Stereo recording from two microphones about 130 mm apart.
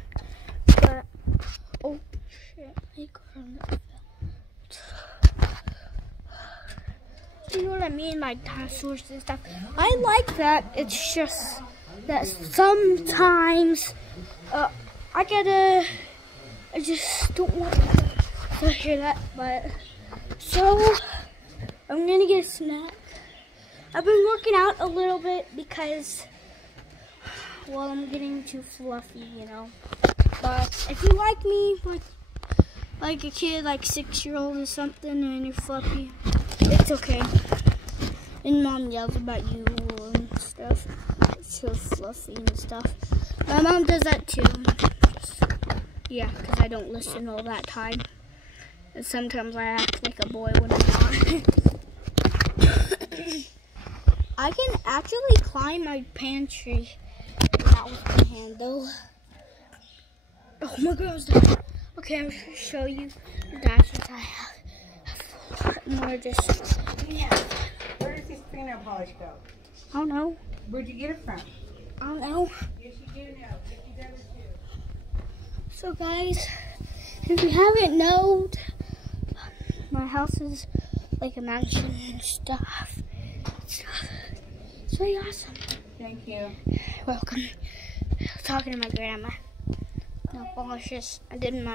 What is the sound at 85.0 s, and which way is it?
Speech, 10° right (ahead or behind).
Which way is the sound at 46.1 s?
5° right (ahead or behind).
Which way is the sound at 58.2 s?
35° left (ahead or behind).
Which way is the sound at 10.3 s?
10° right (ahead or behind).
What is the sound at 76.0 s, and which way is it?
Speech, 40° right (ahead or behind).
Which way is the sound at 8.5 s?
10° right (ahead or behind).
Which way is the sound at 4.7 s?
5° right (ahead or behind).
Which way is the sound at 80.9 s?
25° right (ahead or behind).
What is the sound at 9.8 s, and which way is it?
A woman's voice, 25° right (ahead or behind).